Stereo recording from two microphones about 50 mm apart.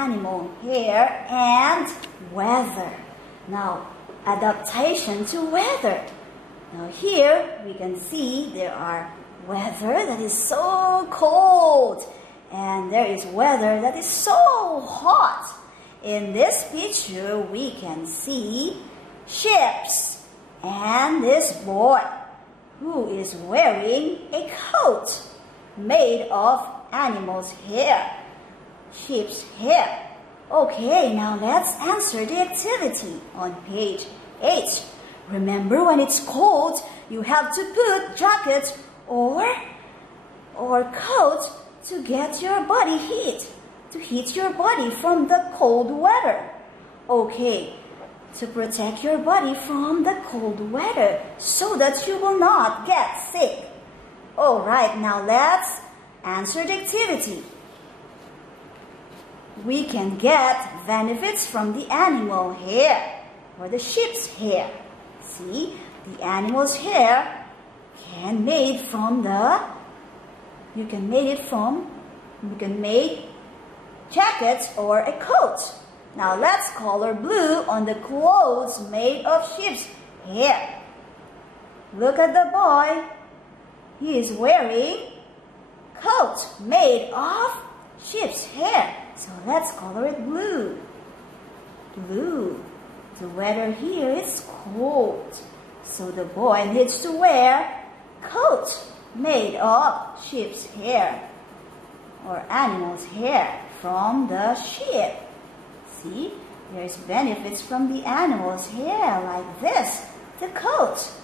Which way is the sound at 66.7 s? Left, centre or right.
Left.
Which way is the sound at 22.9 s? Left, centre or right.
Left.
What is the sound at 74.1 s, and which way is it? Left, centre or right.
A woman's voice, left.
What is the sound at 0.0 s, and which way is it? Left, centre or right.
A woman's voice, left.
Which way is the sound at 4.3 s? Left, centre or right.
Left.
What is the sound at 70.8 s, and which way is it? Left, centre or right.
A woman's voice, left.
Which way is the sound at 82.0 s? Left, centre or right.
Left.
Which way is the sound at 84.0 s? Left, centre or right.
Left.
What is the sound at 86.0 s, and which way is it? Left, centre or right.
A woman's voice, left.